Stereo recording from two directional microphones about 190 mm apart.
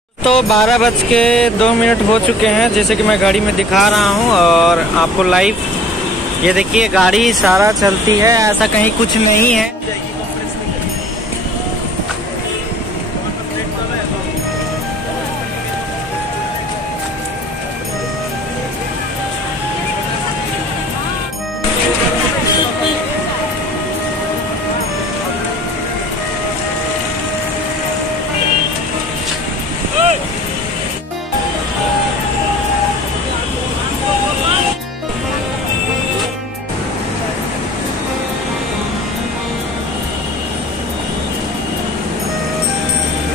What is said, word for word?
तो बारह बज के दो मिनट हो चुके हैं, जैसे कि मैं गाड़ी में दिखा रहा हूँ और आपको लाइव ये देखिए गाड़ी सारा चलती है, ऐसा कहीं कुछ नहीं है।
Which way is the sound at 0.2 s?
5° left (ahead or behind).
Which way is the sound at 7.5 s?
15° right (ahead or behind).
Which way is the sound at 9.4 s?
5° left (ahead or behind).